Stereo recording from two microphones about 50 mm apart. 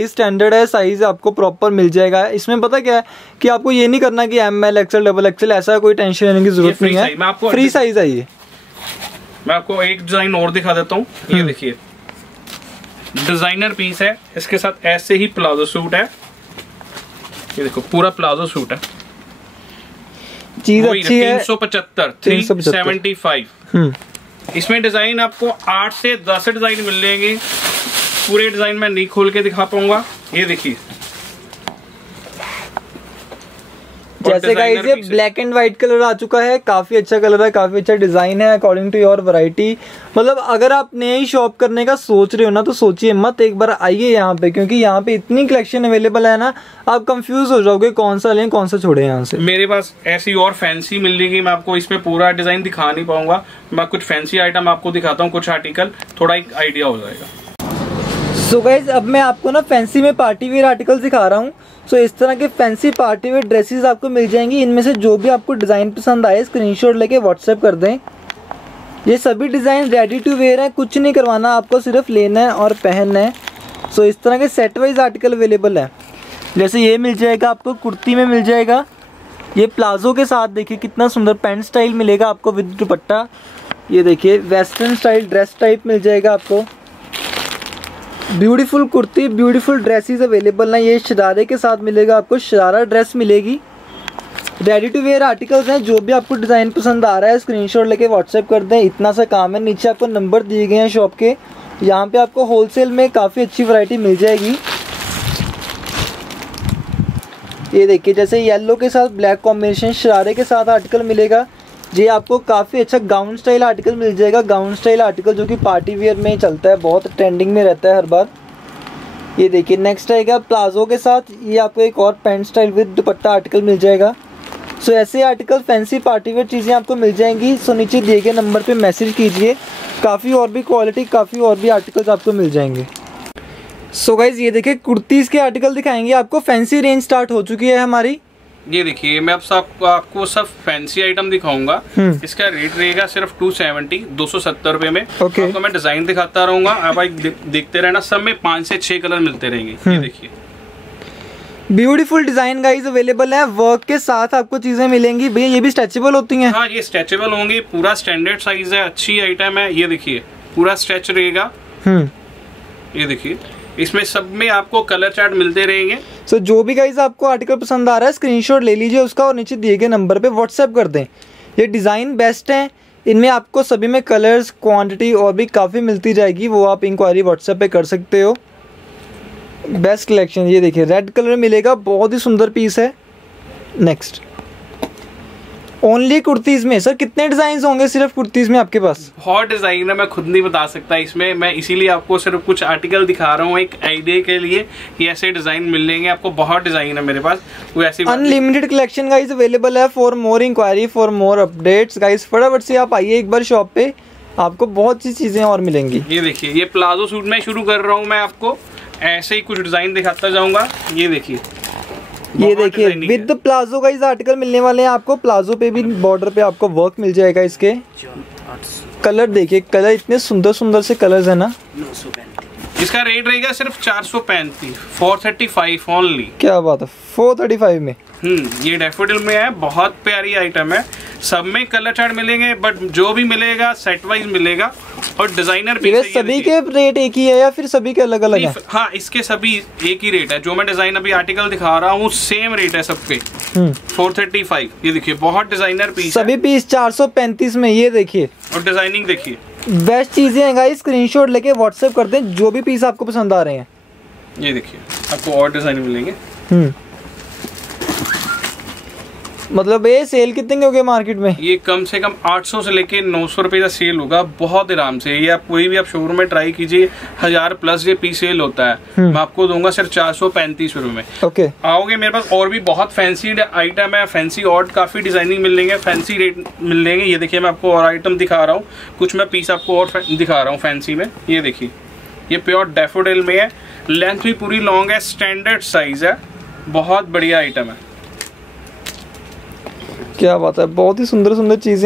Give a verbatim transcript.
Standard है, size आपको proper मिल जाएगा। इसमें पता क्या है कि आपको ये नहीं करना कि M L XL double XL ऐसा कोई टेंशन लेने की जरूरत नहीं है, फ्री साइज है ये। मैं आपको एक डिजाइन और दिखा देता हूँ, ये देखिए डिजाइनर पीस है, इसके साथ ऐसे ही प्लाजो सूट है, ये देखो पूरा प्लाजो सूट है, चीज अच्छी है। तीन सौ पचहत्तर थ्री सेवेंटी फाइव इसमें डिजाइन आपको आठ से दस डिजाइन मिल जाएंगे, पूरे डिजाइन मैं नहीं खोल के दिखा पाऊंगा। ये देखिए जैसे गाइस ये ब्लैक एंड व्हाइट कलर आ चुका है, काफी अच्छा कलर है, काफी अच्छा डिजाइन है अकॉर्डिंग टू योर वैरायटी। मतलब अगर आप नई शॉप करने का सोच रहे हो ना तो सोचिए मत, एक बार आइए यहाँ पे, क्योंकि यहाँ पे इतनी कलेक्शन अवेलेबल है ना, आप कंफ्यूज हो जाओगे कौन सा लें कौन सा छोड़े। यहाँ से मेरे पास ऐसी और फैंसी मिल जाएगी, मैं आपको इसमें पूरा डिजाइन दिखा नहीं पाऊंगा, मैं कुछ फैंसी आइटम आपको दिखाता हूँ, कुछ आर्टिकल थोड़ा एक आइडिया हो जाएगा। सो so गाइज अब मैं आपको ना फैंसी में पार्टी वेयर आर्टिकल दिखा रहा हूँ। सो so इस तरह के फैंसी पार्टी वेयर ड्रेसेस आपको मिल जाएंगी, इनमें से जो भी आपको डिज़ाइन पसंद आए स्क्रीनशॉट लेके व्हाट्सएप कर दें। ये सभी डिज़ाइन रेडी टू वेयर है, कुछ नहीं करवाना, आपको सिर्फ लेना है और पहनना है। सो so इस तरह के सेट वाइज आर्टिकल अवेलेबल है, जैसे ये मिल जाएगा आपको कुर्ती में मिल जाएगा, ये प्लाजो के साथ देखिए कितना सुंदर पैंट स्टाइल मिलेगा आपको विद दुपट्टा। ये देखिए वेस्टर्न स्टाइल ड्रेस टाइप मिल जाएगा आपको, beautiful kurti beautiful dresses available हैं। ये शरारे के साथ मिलेगा आपको, शरारा ड्रेस मिलेगी। रेडी टू वेयर आर्टिकल्स हैं, जो भी आपको डिज़ाइन पसंद आ रहा है स्क्रीनशॉट लेके व्हाट्सएप कर दें, इतना सा काम है। नीचे आपको नंबर दिए गए हैं शॉप के, यहाँ पे आपको होलसेल में काफ़ी अच्छी वैरायटी मिल जाएगी। ये देखिए जैसे येलो के साथ ब्लैक कॉम्बिनेशन शरारे के साथ आर्टिकल मिलेगा। ये आपको काफ़ी अच्छा गाउन स्टाइल आर्टिकल मिल जाएगा, गाउन स्टाइल आर्टिकल जो कि पार्टी वेयर में चलता है, बहुत ट्रेंडिंग में रहता है हर बार। ये देखिए नेक्स्ट आएगा प्लाजो के साथ, ये आपको एक और pant style with dupatta article मिल जाएगा। सो ऐसे आर्टिकल फैंसी पार्टी वेयर चीज़ें आपको मिल जाएंगी। सो नीचे दिए गए नंबर पे मैसेज कीजिए, काफ़ी और भी क्वालिटी काफ़ी और भी आर्टिकल्स आपको मिल जाएंगे। सो गाइज ये देखिए कुर्तीज़ के आर्टिकल दिखाएंगे आपको, फैंसी रेंज स्टार्ट हो चुकी है हमारी। ये देखिए मैं अब सब आपको सब फैंसी आइटम दिखाऊंगा, इसका रेट रहेगा सिर्फ टू सेवेंटी दो सौ सत्तर रुपए में। okay. आपको मैं डिजाइन दिखाता रहूंगा, आप भाई देखते रहना, सब में पाँच से छह कलर मिलते रहेंगे। ये देखिए ब्यूटीफुल डिजाइन गाइस अवेलेबल है, वर्क के साथ आपको चीजें मिलेंगी। भैया ये भी स्ट्रेचेबल होती हैं? हाँ ये स्ट्रेचेबल होंगी, पूरा स्टैंडर्ड साइज है, अच्छी आइटम है। ये देखिए पूरा स्ट्रेच रहेगा। ये देखिए इसमें सब में आपको कलर चार्ट मिलते रहेंगे। सो so, जो भी गाइस आपको आर्टिकल पसंद आ रहा है स्क्रीनशॉट ले लीजिए उसका और नीचे दिए गए नंबर पे व्हाट्सएप कर दें। ये डिज़ाइन बेस्ट है, इनमें आपको सभी में कलर्स क्वांटिटी और भी काफ़ी मिलती जाएगी, वो आप इंक्वायरी व्हाट्सएप पे कर सकते हो। Best collection. ये देखिए रेड कलर मिलेगा, बहुत ही सुंदर पीस है। नेक्स्ट ओनली कुर्तीज में सर कितने डिजाइन होंगे सिर्फ कुर्तीज में आपके पास? बहुत डिजाइन है, मैं खुद नहीं बता सकता इसमें, मैं इसीलिए आपको सिर्फ कुछ आर्टिकल दिखा रहा हूँ एक आइडिया के लिए कि ऐसे डिजाइन मिल जाएंगे आपको। बहुत डिजाइन है मेरे पास, वो ऐसी अनलिमिटेड कलेक्शन गाइस अवेलेबल है। For more inquiry for more updates guys फटाफट से आप आइए एक बार शॉप पे, आपको बहुत सी चीजें और मिलेंगी। ये देखिए ये प्लाजो सूट में शुरू कर रहा हूँ मैं, आपको ऐसे ही कुछ डिजाइन दिखाता जाऊंगा। ये देखिए ये देखिए विद प्लाजो का इस आर्टिकल मिलने वाले हैं आपको, प्लाजो पे भी बॉर्डर पे आपको वर्क मिल जाएगा। इसके कलर देखिए, कलर इतने सुंदर सुंदर से कलर्स है ना। इसका रेट रहेगा सिर्फ चार सौ पैंतीस फोर थर्टी फाइव ओनली। क्या बात है, फोर थर्टी फाइव में। हम्म ये डैफोडिल में है, बहुत प्यारी आइटम है, सब में कलर चार्ट मिलेंगे, बट जो भी मिलेगा सेट वाइज मिलेगा और डिजाइनर भी। सभी के रेट एक ही है या फिर सभी के अलग अलग है? हाँ इसके सभी एक ही रेट है, जो मैं डिजाइन अभी आर्टिकल दिखा रहा हूँ सेम रेट है सबके, फोर थर्टी फाइव। ये देखिए बहुत डिजाइनर पीस, सभी पीस चार सौ पैंतीस में। ये देखिए और डिजाइनिंग देखिए, बेस्ट चीजें हैं गाइस, स्क्रीनशॉट लेके व्हाट्सएप कर दें जो भी पीस आपको पसंद आ रहे हैं। ये देखिए आपको और डिजाइन मिलेंगे। हम्म मतलब ये सेल कितने के हो गए मार्केट में? ये कम से कम आठ सौ से लेके नौ सौ रुपए का सेल होगा, बहुत आराम से। ये आप कोई भी आप शोरूम में ट्राई कीजिए, हजार प्लस ये पीस सेल होता है। मैं आपको दूंगा सिर्फ चार सौ पैंतीस रुपए में। ओके आओगे मेरे पास और भी बहुत फैंसी आइटम है, फैंसी और काफी डिजाइनिंग मिल लेंगे, फैंसी रेट मिल लेंगे। ये देखिए मैं आपको और आइटम दिखा रहा हूँ, कुछ मैं पीस आपको और दिखा रहा हूँ फैंसी में। ये देखिए ये प्योर डैफोडिल में है, लेंथ भी पूरी लॉन्ग है, स्टैंडर्ड साइज है, बहुत बढ़िया आइटम है। क्या बात है, बहुत ही सुंदर सुंदर चीजें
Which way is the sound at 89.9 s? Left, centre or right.
Centre.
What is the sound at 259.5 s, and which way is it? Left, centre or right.
Speech, centre.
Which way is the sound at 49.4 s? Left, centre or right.
Centre.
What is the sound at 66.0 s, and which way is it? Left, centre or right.
Speech, centre.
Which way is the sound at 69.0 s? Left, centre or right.
Centre.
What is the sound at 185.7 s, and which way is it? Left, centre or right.
Speech, centre.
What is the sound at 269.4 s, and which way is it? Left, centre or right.
Speech, centre.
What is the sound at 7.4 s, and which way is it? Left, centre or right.
Speech, centre.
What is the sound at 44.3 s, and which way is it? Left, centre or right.
Speech, centre.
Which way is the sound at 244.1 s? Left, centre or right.
Centre.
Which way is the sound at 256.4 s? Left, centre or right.
Centre.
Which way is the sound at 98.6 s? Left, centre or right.
Centre.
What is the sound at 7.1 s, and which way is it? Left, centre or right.
Speech, centre.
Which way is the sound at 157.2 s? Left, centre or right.
Centre.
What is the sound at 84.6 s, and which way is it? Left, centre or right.
Speech, left.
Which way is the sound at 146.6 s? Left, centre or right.
Centre.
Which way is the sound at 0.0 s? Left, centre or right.
Centre.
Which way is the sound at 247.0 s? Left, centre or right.
Centre.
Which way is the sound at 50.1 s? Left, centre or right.
Centre.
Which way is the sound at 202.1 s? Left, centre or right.
Centre.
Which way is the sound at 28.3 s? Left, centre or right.
Left.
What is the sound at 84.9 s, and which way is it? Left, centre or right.
Speech, centre.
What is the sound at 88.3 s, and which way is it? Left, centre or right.
Speech, centre.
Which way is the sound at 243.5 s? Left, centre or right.
Left.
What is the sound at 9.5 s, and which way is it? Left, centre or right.
Speech, centre.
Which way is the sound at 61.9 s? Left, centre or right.
Centre.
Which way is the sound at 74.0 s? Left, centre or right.
Centre.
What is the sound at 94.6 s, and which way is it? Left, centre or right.
Speech, centre.